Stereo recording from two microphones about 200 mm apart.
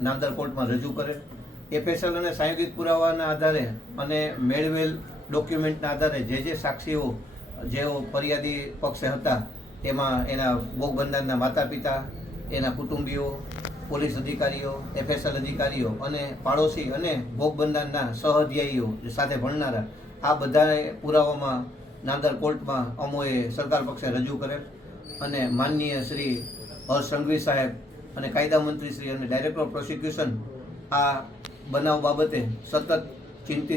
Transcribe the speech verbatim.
નામદાર કોર્ટમાં રજૂ કરે. એફએસએલ અને સાંયોગિક પુરાવાના આધારે અને મેળવેલ ડોક્યુમેન્ટના આધારે જે જે સાક્ષીઓ જેઓ ફરિયાદી પક્ષે હતા એમાં એના ભોગ બનનારના માતા પિતા, એના કુટુંબીઓ, પોલીસ અધિકારીઓ, એફએસએલ અધિકારીઓ અને પાડોશી અને ભોગ બનનારના સહઅધ્યાયીઓ સાથે ભણનારા આ બધા પુરાવામાં નામદાર કોર્ટમાં અમોએ સરકાર પક્ષે રજૂ કરેલ અને માનનીય શ્રી હર્ષ સંઘવી સાહેબ અને કાયદા મંત્રી શ્રી અને ડાયરેક્ટર ઓફ પ્રોસિક્યુશન આ બનાવ બાબતે સતત ચિંતિત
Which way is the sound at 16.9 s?
15° left (ahead or behind).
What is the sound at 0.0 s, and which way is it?
Speech, 10° left (ahead or behind).